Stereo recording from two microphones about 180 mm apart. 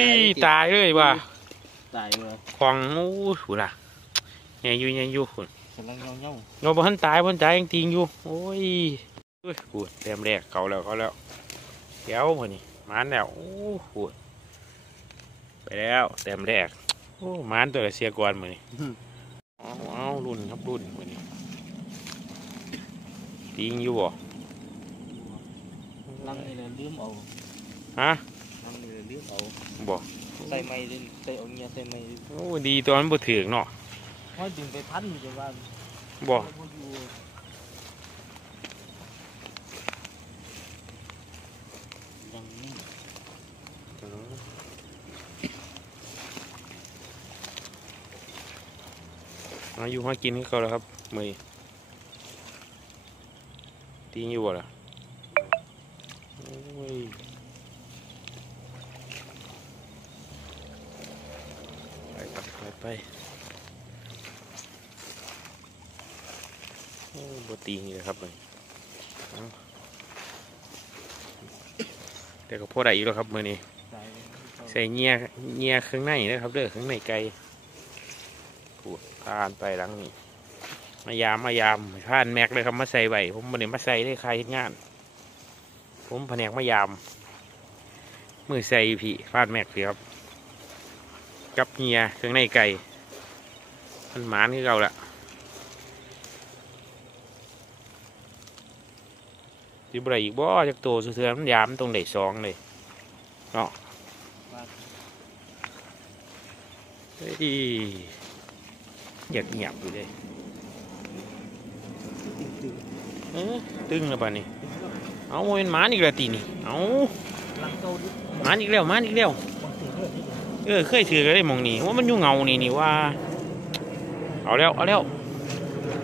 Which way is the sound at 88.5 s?
5° left (ahead or behind).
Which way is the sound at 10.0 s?
5° left (ahead or behind).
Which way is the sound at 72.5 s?
5° left (ahead or behind).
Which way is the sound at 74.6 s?
10° left (ahead or behind).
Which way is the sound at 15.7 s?
Centre (ahead or behind).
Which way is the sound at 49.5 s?
10° left (ahead or behind).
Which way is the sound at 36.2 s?
5° left (ahead or behind).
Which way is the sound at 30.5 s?
40° left (ahead or behind).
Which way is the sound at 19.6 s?
Centre (ahead or behind).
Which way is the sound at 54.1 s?
Centre (ahead or behind).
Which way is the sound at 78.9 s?
5° right (ahead or behind).